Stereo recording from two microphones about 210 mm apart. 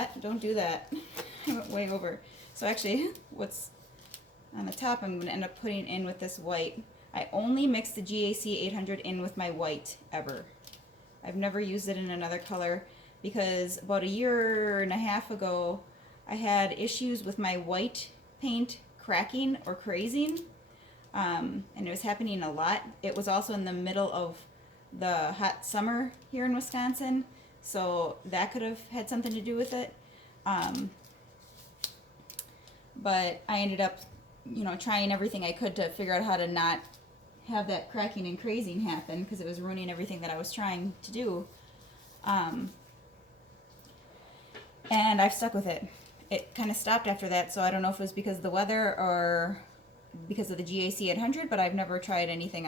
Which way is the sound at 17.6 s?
25° left (ahead or behind).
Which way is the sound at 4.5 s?
25° left (ahead or behind).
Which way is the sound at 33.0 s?
25° left (ahead or behind).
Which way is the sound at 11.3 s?
25° left (ahead or behind).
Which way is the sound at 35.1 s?
25° left (ahead or behind).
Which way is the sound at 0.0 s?
30° left (ahead or behind).